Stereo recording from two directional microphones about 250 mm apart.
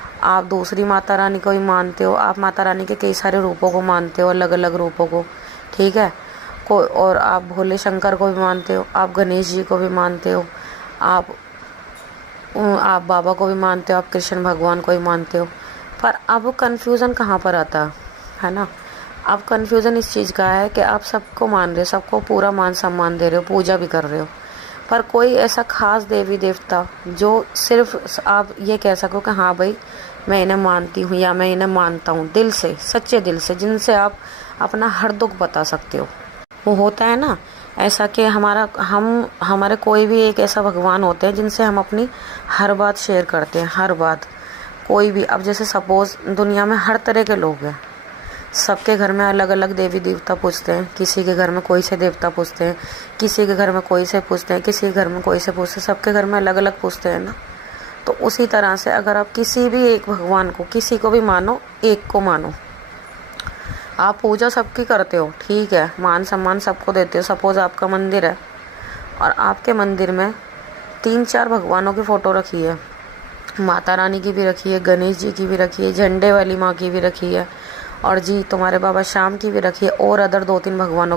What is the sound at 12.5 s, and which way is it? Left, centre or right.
Speech, centre.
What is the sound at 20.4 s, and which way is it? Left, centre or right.
Speech, right.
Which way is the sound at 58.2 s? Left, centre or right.
Centre.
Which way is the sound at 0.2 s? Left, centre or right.
Centre.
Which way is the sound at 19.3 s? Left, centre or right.
Centre.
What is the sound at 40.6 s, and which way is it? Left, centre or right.
Speech, centre.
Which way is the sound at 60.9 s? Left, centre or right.
Centre.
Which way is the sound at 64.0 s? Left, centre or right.
Centre.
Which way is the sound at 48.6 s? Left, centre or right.
Centre.